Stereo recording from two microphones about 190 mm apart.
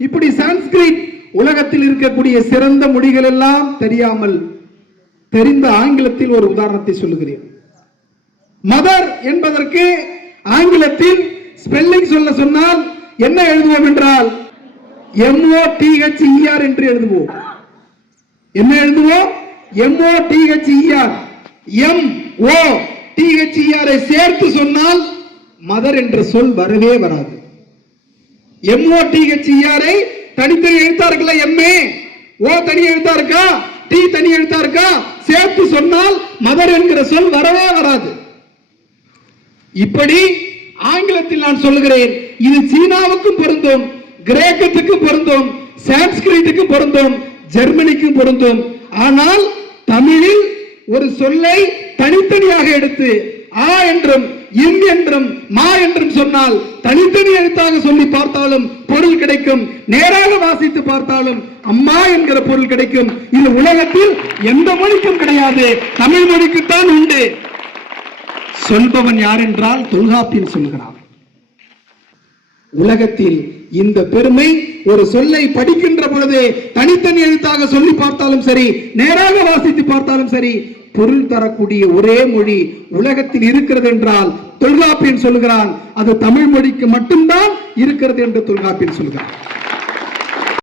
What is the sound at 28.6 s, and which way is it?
A man's voice, 40° left (ahead or behind).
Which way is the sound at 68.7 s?
60° right (ahead or behind).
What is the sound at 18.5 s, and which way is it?
A man's voice, 50° left (ahead or behind).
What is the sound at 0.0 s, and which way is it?
A man's voice, 50° left (ahead or behind).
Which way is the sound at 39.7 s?
45° left (ahead or behind).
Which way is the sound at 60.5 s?
60° left (ahead or behind).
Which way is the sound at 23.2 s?
45° left (ahead or behind).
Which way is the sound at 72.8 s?
60° left (ahead or behind).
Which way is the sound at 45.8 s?
45° left (ahead or behind).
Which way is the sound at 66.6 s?
45° right (ahead or behind).